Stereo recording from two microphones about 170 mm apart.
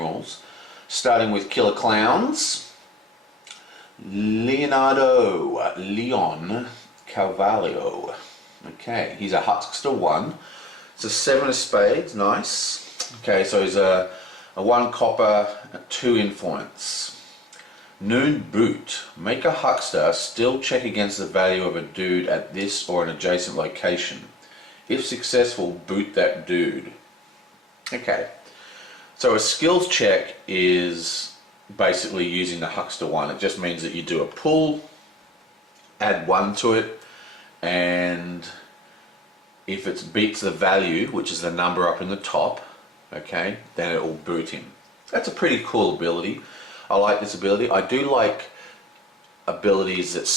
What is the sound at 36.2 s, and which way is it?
Speech, 25° left (ahead or behind).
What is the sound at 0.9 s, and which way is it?
A man's voice, centre (ahead or behind).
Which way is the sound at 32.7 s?
Centre (ahead or behind).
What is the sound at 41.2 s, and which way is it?
Speech, 5° left (ahead or behind).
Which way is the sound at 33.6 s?
Centre (ahead or behind).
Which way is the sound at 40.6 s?
25° left (ahead or behind).